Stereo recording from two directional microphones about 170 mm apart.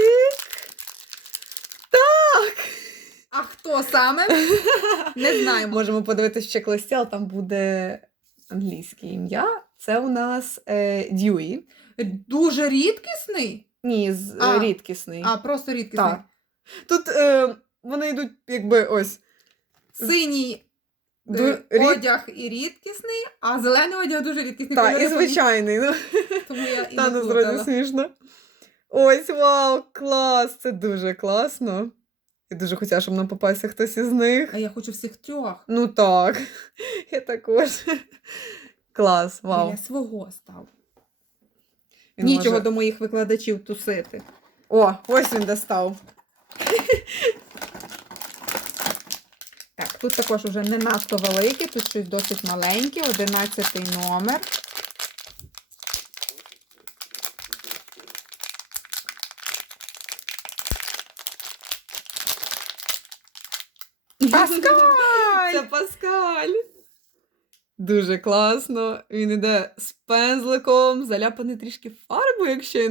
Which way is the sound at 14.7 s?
30° right (ahead or behind).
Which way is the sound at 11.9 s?
25° left (ahead or behind).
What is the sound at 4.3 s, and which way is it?
Speech, 25° right (ahead or behind).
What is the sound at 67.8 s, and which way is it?
Speech, 30° right (ahead or behind).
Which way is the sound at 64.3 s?
25° left (ahead or behind).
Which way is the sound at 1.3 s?
10° left (ahead or behind).